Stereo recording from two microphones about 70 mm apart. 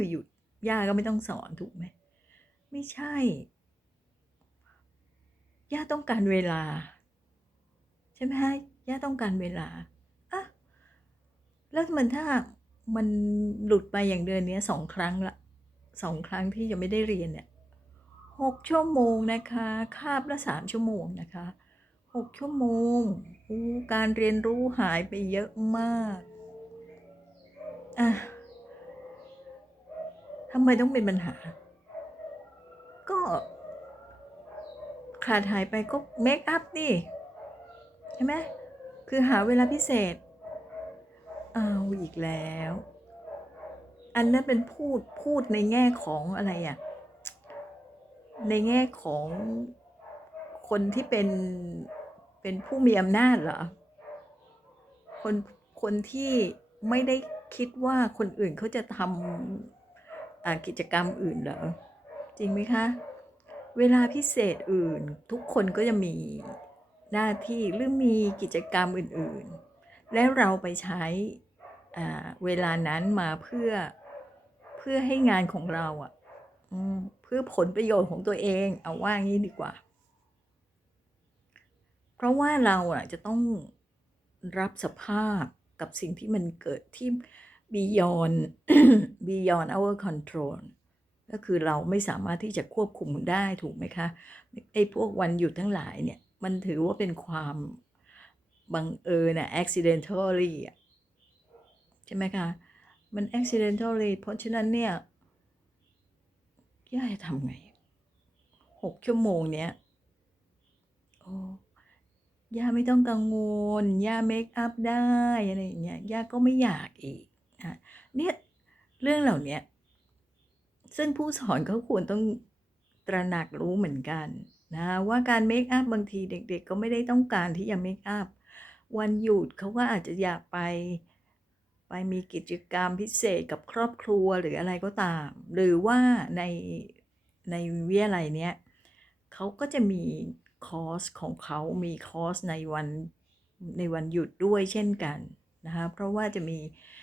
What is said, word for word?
หยุดย่าก็ไม่ต้องสอนถูกไหมไม่ใช่ย่าต้องการเวลาใช่ไหมฮะย่าต้องการเวลาอ่ะแล้วมันถ้ามันหลุดไปอย่างเดือนนี้สองครั้งละสองครั้งที่ยังไม่ได้เรียนเนี่ยหกชั่วโมงนะคะคาบละสามชั่วโมงนะคะหกชั่วโมงการเรียนรู้หายไปเยอะมากอ่ะทำไมต้องเป็นปัญหาก็ขาดหายไปก็เมคอัพนี่ใช่ไหมคือหาเวลาพิเศษเอาอีกแล้วอันนั้นเป็นพูดพูดในแง่ของอะไรอ่ะในแง่ของคนที่เป็นเป็นผู้มีอำนาจเหรอคนคนที่ไม่ได้คิดว่าคนอื่นเขาจะทำกิจกรรมอื่นเหรอจริงไหมคะเวลาพิเศษอื่นทุกคนก็จะมีหน้าที่หรือมีกิจกรรมอื่นๆแล้วเราไปใช้เวลานั้นมาเพื่อเพื่อให้งานของเราอ่ะเพื่อผลประโยชน์ของตัวเองเอาว่างี้ดีกว่าเพราะว่าเราอ่ะจะต้องรับสภาพกับสิ่งที่มันเกิดที่ beyond beyond our control ก็คือเราไม่สามารถที่จะควบคุมได้ถูกไหมคะไอ้พวกวันหยุดทั้งหลายเนี่ยมันถือว่าเป็นความบังเอิญนะ accidentally ใช่ไหมคะมัน accidentally เพราะฉะนั้นเนี่ยย่าจะทำไงหกชั่วโมงเนี้ยโอ้ย่าไม่ต้องกังวลย่าเมคอัพได้อะไรอย่างเงี้ยย่าก็ไม่อยากอีกนะเนี่ยเรื่องเหล่านี้ซึ่งผู้สอนเขาควรต้องตระหนักรู้เหมือนกันนะว่าการเมคอัพบางทีเด็กๆก็ไม่ได้ต้องการที่จะเมคอัพวันหยุดเขาก็อาจจะอยากไปไปมีกิจกรรมพิเศษกับครอบครัวหรืออะไรก็ตามหรือว่าในในวิทยาลัยเนี้ยเขาก็จะมีคอร์สของเขามีคอร์สในวันในวันหยุดด้วยเช่นกันนะคะเพราะว่าจะมี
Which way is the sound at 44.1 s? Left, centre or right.
Left.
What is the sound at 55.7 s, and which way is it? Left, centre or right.
A woman's voice, left.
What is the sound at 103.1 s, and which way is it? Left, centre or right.
Speech, left.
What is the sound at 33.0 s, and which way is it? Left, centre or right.
Wail, left.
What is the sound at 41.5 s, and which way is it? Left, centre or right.
A woman's voice, left.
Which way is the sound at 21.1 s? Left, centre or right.
Left.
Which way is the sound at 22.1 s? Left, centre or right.
Left.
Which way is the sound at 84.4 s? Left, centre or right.
Centre.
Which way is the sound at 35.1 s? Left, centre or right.
Left.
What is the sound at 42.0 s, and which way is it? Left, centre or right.
A woman's voice, left.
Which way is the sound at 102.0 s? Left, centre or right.
Centre.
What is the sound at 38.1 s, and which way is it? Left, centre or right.
A woman's voice, left.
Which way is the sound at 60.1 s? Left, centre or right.
Left.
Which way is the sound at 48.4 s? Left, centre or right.
Left.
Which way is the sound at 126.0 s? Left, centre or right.
Left.